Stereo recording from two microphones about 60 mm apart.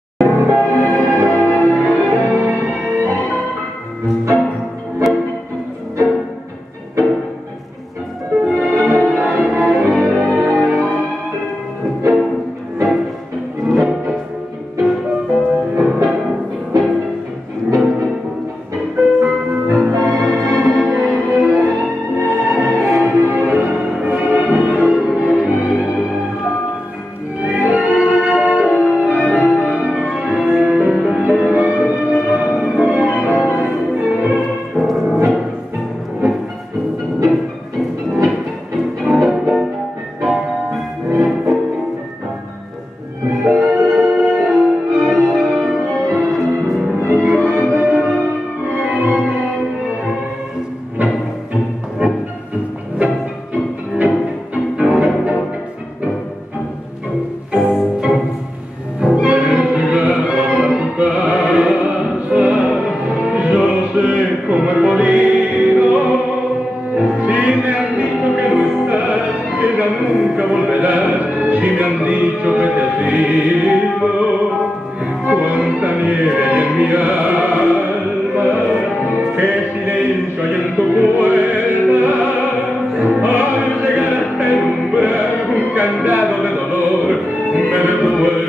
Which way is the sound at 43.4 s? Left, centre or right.
Right.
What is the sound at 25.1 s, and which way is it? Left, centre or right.
Music, centre.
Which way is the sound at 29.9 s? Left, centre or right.
Centre.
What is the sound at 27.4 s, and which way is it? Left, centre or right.
Music, right.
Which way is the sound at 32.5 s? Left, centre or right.
Centre.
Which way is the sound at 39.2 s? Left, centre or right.
Centre.